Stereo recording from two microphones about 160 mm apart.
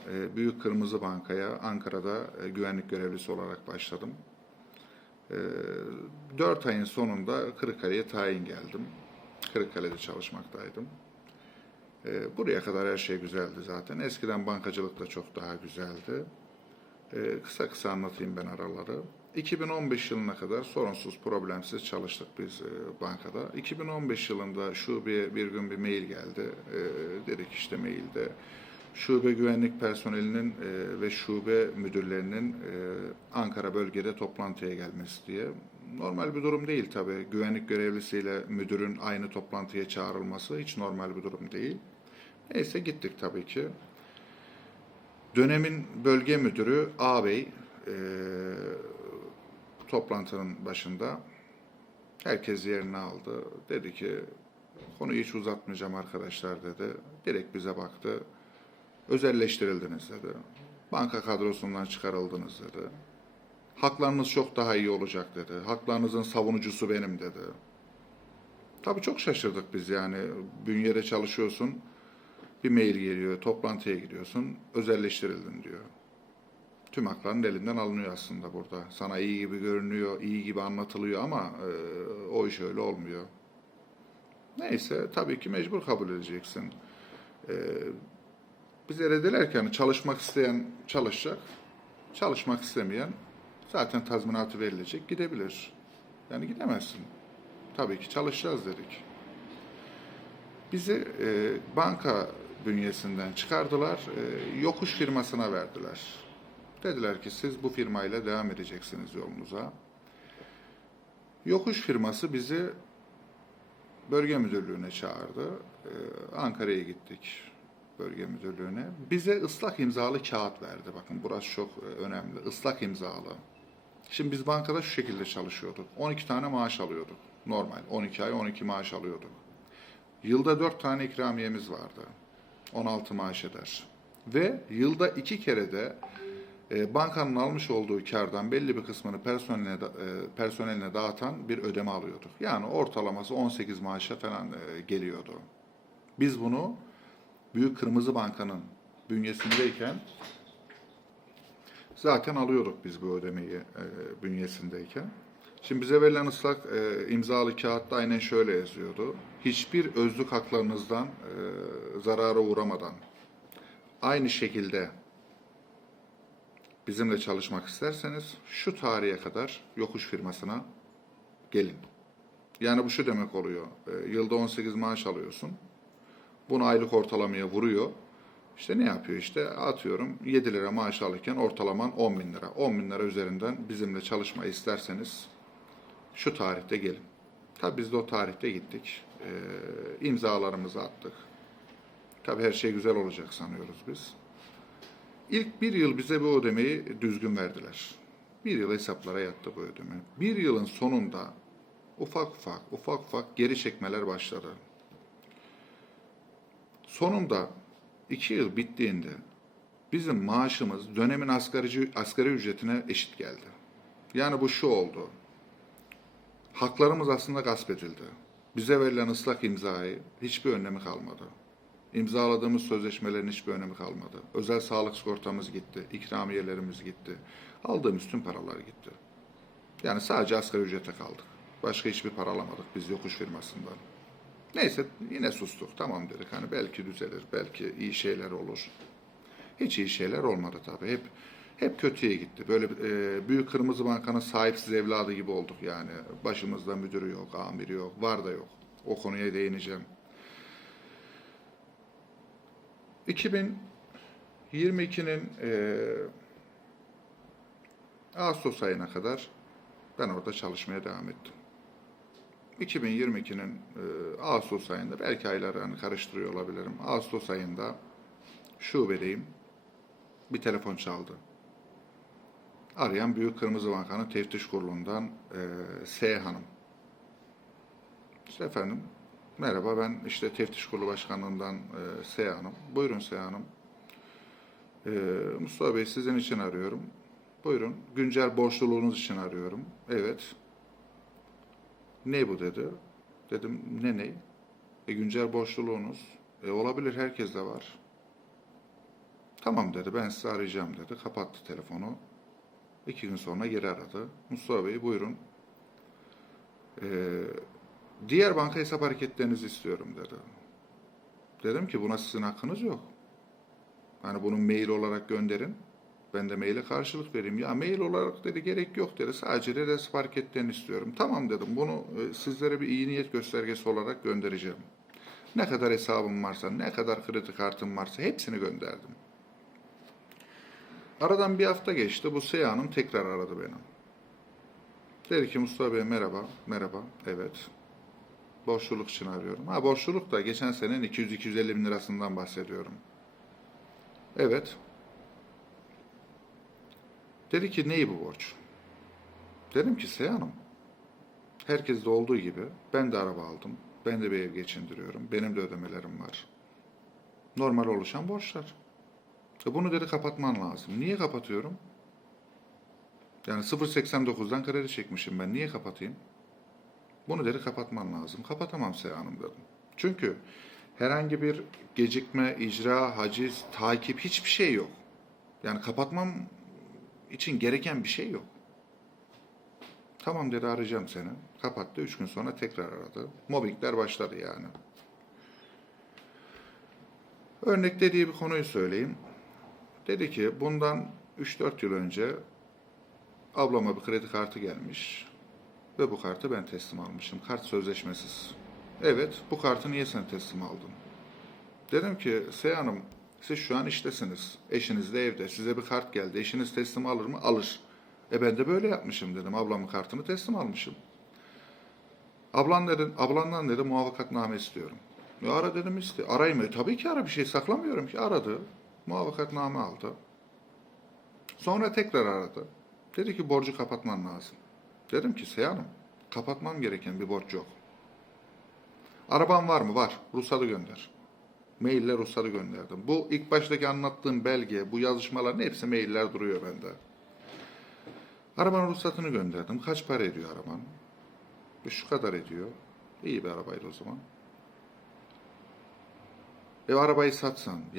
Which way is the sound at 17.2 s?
10° left (ahead or behind).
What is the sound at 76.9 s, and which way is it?
Speech, 10° left (ahead or behind).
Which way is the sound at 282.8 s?
10° left (ahead or behind).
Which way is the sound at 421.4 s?
10° left (ahead or behind).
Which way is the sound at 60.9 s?
10° left (ahead or behind).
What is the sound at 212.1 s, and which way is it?
Speech, 10° left (ahead or behind).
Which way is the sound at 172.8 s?
10° left (ahead or behind).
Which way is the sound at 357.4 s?
5° left (ahead or behind).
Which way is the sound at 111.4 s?
10° left (ahead or behind).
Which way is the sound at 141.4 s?
10° left (ahead or behind).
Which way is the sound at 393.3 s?
10° left (ahead or behind).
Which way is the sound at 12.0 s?
5° left (ahead or behind).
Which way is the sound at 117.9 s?
10° left (ahead or behind).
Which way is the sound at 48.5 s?
5° left (ahead or behind).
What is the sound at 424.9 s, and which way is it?
A man's voice, 10° left (ahead or behind).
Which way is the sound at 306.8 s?
5° left (ahead or behind).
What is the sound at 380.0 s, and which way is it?
Speech, 10° left (ahead or behind).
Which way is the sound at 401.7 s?
10° left (ahead or behind).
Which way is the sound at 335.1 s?
10° left (ahead or behind).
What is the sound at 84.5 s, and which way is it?
Speech, 5° left (ahead or behind).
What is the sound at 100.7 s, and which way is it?
A man's voice, 10° left (ahead or behind).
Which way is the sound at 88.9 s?
5° left (ahead or behind).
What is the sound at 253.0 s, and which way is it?
Speech, 5° left (ahead or behind).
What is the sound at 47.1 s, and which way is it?
Speech, 5° left (ahead or behind).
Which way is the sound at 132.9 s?
10° left (ahead or behind).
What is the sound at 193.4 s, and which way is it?
Speech, 5° right (ahead or behind).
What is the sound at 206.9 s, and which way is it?
A man's voice, 10° left (ahead or behind).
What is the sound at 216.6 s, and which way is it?
Speech, 10° left (ahead or behind).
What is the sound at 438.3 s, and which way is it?
A man's voice, 10° left (ahead or behind).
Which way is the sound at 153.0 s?
5° right (ahead or behind).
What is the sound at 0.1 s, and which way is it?
Speech, 10° left (ahead or behind).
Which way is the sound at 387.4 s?
10° left (ahead or behind).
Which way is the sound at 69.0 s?
10° left (ahead or behind).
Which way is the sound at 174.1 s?
5° left (ahead or behind).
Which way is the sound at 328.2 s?
5° left (ahead or behind).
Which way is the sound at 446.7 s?
5° left (ahead or behind).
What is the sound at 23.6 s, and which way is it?
A man's voice, 5° left (ahead or behind).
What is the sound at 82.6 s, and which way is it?
Speech, 10° right (ahead or behind).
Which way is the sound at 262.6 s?
10° left (ahead or behind).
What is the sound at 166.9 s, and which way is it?
Speech, 10° left (ahead or behind).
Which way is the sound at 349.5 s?
10° left (ahead or behind).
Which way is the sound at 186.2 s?
10° left (ahead or behind).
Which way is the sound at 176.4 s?
10° left (ahead or behind).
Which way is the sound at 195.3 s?
5° left (ahead or behind).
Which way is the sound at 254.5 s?
10° left (ahead or behind).